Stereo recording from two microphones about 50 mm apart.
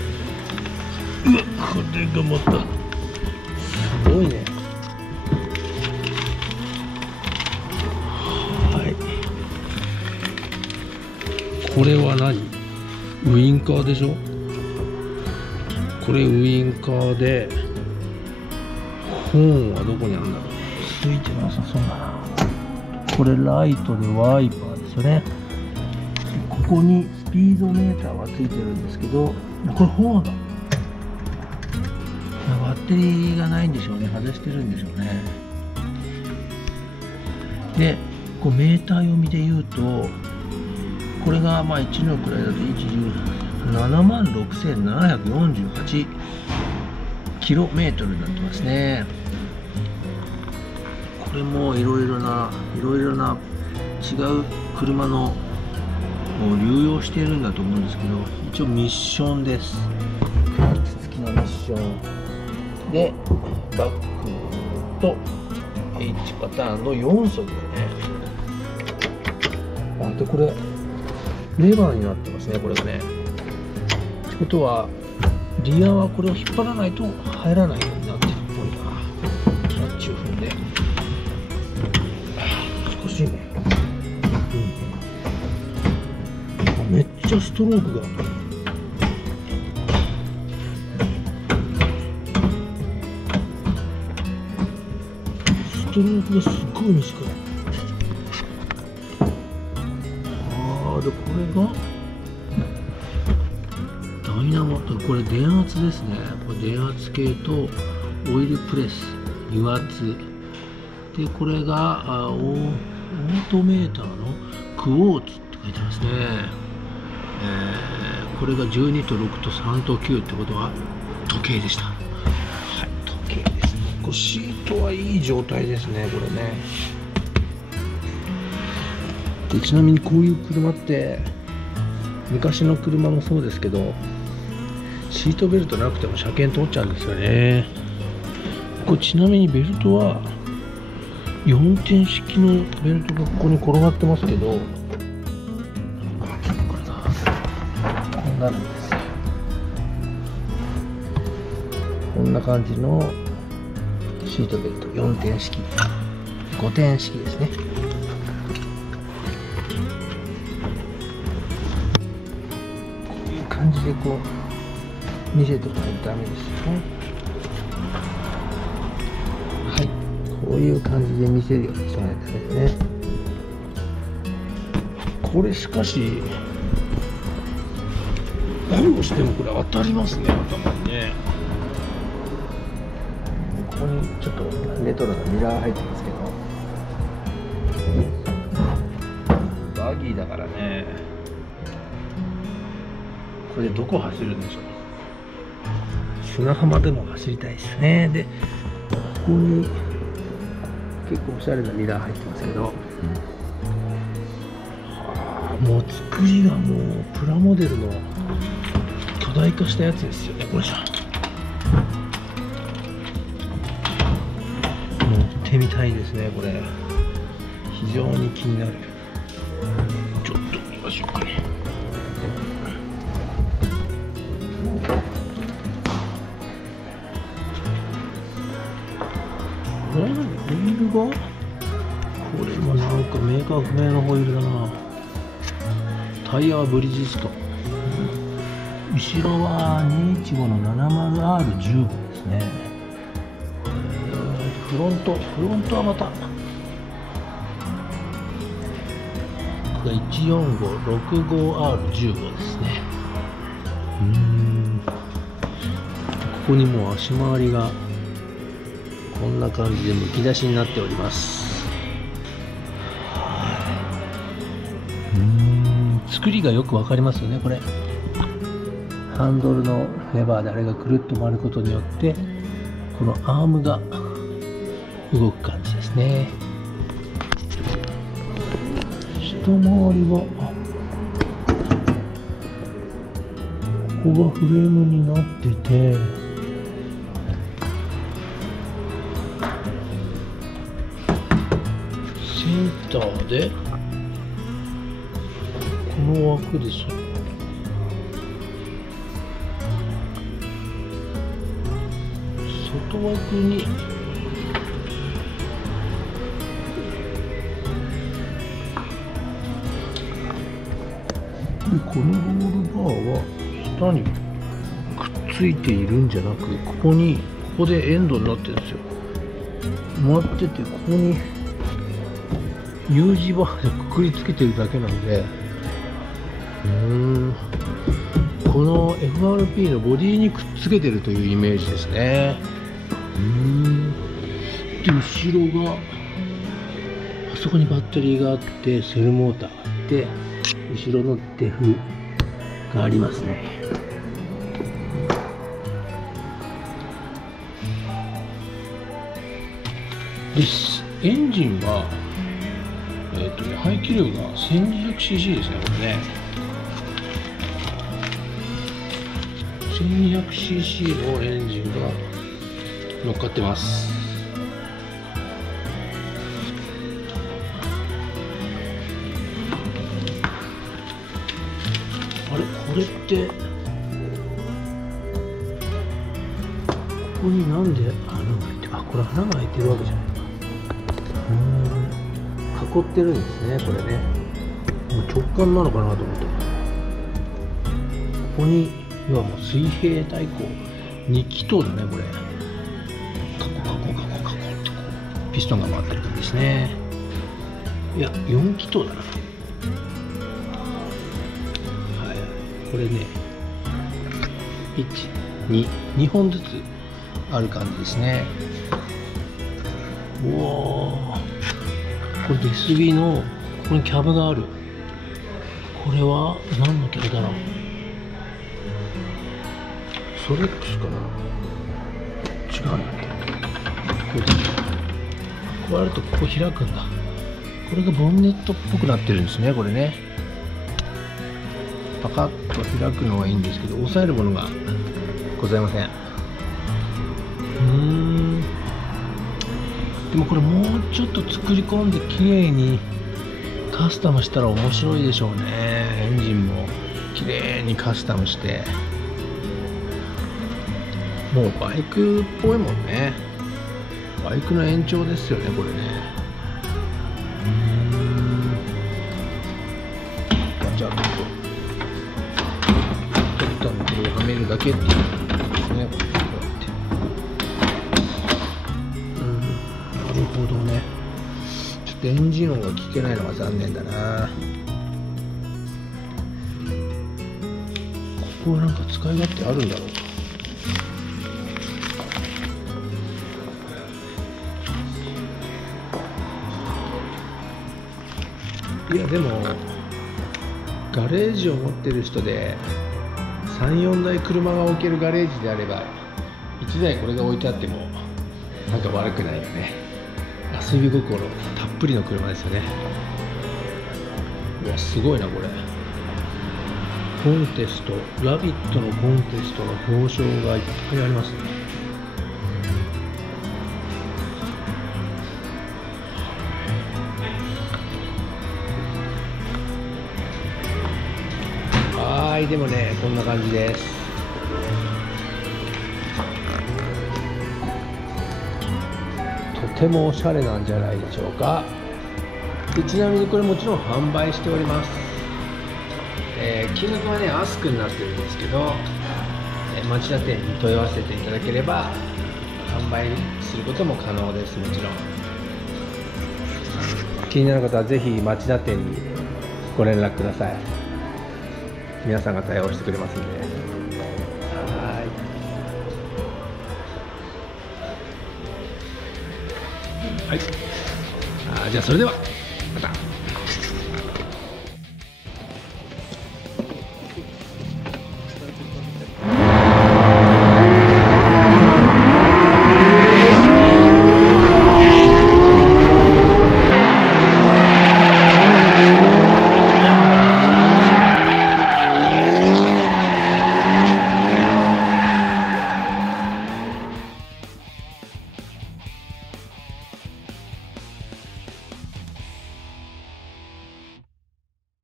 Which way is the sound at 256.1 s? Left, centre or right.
Right.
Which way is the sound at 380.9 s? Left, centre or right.
Centre.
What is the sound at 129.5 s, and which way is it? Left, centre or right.
Speech, centre.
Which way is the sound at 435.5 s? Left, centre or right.
Right.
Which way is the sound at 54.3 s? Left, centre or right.
Right.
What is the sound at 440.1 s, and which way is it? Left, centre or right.
Speech, right.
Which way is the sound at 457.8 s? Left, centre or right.
Centre.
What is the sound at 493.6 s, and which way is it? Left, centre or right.
Speech, right.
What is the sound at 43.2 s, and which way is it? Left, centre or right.
Music, centre.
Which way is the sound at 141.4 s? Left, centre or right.
Centre.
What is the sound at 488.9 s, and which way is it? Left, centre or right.
Speech, right.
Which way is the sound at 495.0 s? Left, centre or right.
Right.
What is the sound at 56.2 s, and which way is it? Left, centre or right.
Speech, right.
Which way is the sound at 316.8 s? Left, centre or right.
Centre.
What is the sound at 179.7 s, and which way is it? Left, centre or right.
Speech, right.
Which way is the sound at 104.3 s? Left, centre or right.
Centre.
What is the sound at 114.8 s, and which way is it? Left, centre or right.
Speech, right.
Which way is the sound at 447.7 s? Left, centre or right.
Centre.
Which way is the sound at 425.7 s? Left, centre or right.
Right.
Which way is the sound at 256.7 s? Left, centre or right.
Centre.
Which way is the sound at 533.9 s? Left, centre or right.
Right.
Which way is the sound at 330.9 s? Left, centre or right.
Right.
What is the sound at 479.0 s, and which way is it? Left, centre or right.
Speech, right.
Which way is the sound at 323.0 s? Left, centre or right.
Right.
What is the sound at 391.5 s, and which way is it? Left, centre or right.
Speech, right.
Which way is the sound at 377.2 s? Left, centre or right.
Centre.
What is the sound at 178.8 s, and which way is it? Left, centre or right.
Speech, right.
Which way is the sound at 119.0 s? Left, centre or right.
Right.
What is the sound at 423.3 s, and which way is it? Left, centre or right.
Mechanisms, right.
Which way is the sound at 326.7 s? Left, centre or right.
Centre.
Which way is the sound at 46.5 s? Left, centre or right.
Right.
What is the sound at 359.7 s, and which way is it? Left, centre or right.
Speech, right.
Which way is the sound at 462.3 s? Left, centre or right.
Right.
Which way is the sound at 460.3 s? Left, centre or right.
Right.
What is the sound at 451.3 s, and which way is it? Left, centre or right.
Speech, right.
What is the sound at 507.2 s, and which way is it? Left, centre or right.
Speech, right.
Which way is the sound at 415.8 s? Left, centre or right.
Right.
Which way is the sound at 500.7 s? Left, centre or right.
Right.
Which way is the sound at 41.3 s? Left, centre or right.
Right.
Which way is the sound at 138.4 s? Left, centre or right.
Centre.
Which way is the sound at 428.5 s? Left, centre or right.
Right.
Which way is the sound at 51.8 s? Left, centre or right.
Centre.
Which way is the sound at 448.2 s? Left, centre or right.
Right.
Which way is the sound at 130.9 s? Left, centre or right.
Right.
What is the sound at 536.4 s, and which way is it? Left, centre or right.
Speech, right.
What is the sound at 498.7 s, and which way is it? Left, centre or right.
Speech, right.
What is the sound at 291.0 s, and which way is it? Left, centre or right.
Music, right.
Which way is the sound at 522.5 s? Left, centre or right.
Right.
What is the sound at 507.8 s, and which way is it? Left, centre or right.
Speech, right.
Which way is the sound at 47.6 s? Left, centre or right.
Right.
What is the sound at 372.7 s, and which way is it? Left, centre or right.
Music, right.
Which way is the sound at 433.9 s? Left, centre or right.
Right.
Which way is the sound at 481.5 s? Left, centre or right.
Right.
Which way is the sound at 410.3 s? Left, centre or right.
Right.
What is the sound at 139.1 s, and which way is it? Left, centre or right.
Speech, right.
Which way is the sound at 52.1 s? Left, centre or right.
Right.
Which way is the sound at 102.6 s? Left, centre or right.
Centre.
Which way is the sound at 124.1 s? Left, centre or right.
Centre.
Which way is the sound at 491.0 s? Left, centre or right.
Right.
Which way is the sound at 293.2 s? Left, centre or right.
Right.